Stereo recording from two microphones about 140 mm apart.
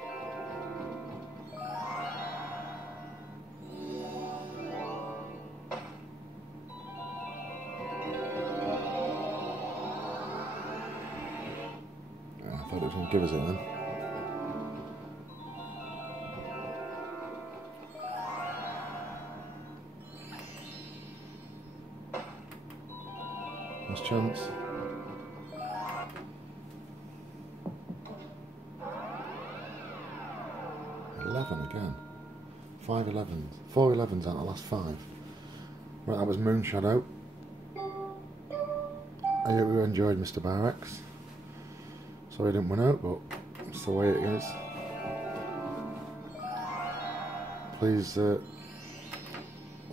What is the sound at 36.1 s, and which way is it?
Speech, 20° right (ahead or behind).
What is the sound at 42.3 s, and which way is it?
Speech, 20° right (ahead or behind).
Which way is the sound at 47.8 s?
25° right (ahead or behind).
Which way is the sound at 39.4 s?
25° right (ahead or behind).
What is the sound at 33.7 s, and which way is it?
Speech, 30° right (ahead or behind).